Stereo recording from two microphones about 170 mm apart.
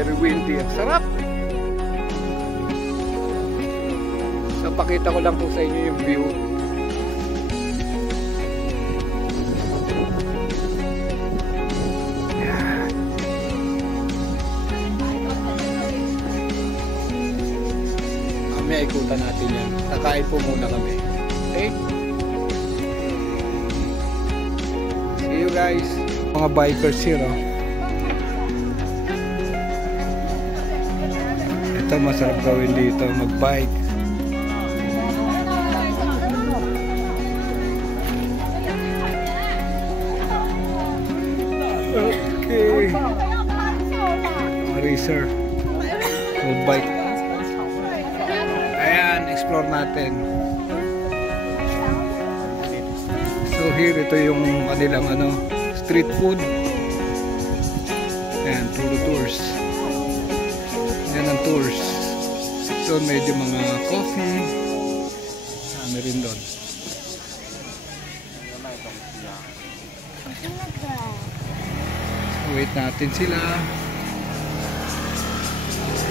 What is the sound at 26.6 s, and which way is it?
Speech, 5° left (ahead or behind).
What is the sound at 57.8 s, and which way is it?
Music, centre (ahead or behind).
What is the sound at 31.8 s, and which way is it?
Speech, 5° left (ahead or behind).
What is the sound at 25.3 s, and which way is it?
Music, centre (ahead or behind).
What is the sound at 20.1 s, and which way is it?
Speech, centre (ahead or behind).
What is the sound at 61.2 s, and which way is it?
Speech, centre (ahead or behind).